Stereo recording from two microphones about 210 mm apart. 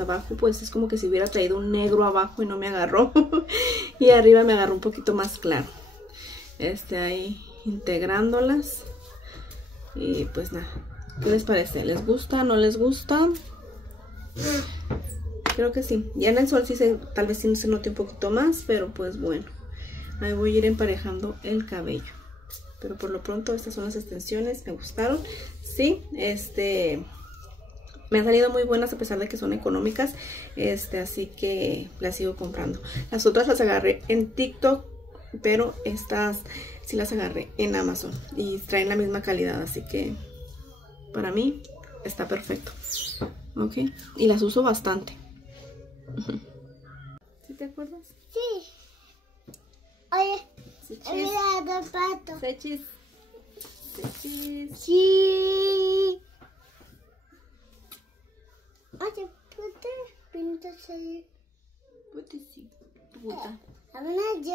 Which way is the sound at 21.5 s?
15° right (ahead or behind).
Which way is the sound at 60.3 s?
15° right (ahead or behind).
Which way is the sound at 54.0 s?
15° right (ahead or behind).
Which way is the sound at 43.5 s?
20° right (ahead or behind).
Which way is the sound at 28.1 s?
15° right (ahead or behind).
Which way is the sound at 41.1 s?
10° right (ahead or behind).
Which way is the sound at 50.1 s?
20° right (ahead or behind).